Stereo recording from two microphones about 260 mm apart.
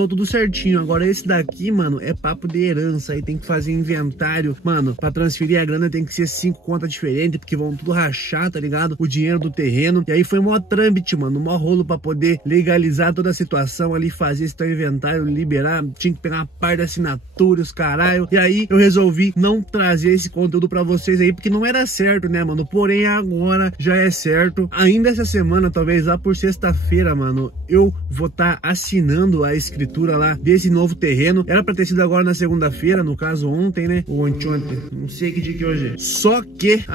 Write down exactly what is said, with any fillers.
tudo certinho. Agora esse daqui, mano, é papo de herança. Aí tem que fazer inventário. Mano, pra transferir a grana tem que ser cinco contas diferentes, porque vão tudo rachar, tá ligado? O dinheiro do terreno. E aí foi mó trâmite, mano, mó rolo pra poder legalizar toda a situação ali, fazer esse teu inventário, liberar. Tinha que pegar uma parte da assinatura, os caralho. E aí eu resolvi não trazer esse conteúdo pra vocês aí, porque não era certo, né, mano? Porém agora já é certo. Ainda essa semana, talvez lá por sexta-feira, mano, eu vou estar tá assinando a escritura lá desse novo terreno. Era pra ter sido agora na segunda-feira, no caso ontem, né? Ou anteontem, não sei que dia que hoje é. Só que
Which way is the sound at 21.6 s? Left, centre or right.
Left.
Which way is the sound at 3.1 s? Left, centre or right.
Centre.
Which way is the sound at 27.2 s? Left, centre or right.
Left.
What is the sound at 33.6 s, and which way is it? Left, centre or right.
Speech, left.